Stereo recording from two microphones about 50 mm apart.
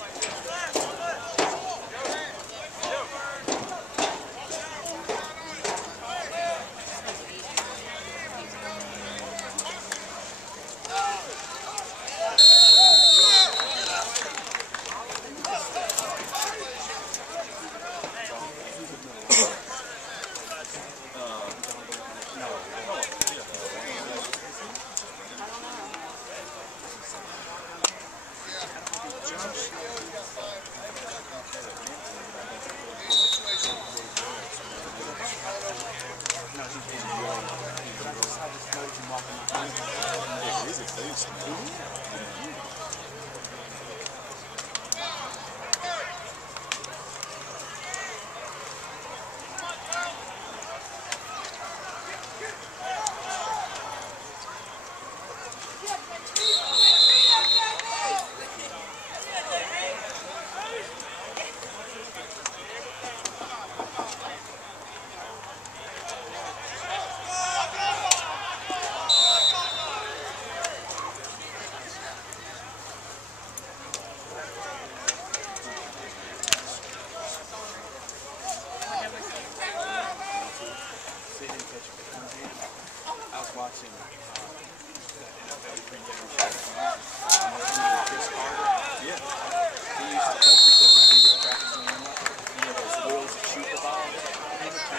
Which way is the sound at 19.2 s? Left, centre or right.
Right.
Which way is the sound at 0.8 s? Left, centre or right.
Centre.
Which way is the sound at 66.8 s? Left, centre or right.
Centre.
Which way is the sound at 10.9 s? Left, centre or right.
Centre.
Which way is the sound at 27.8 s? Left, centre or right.
Left.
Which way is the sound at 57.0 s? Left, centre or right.
Centre.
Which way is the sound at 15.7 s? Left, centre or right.
Centre.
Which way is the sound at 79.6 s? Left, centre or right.
Right.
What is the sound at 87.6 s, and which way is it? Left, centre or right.
Run, centre.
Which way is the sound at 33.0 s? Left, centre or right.
Centre.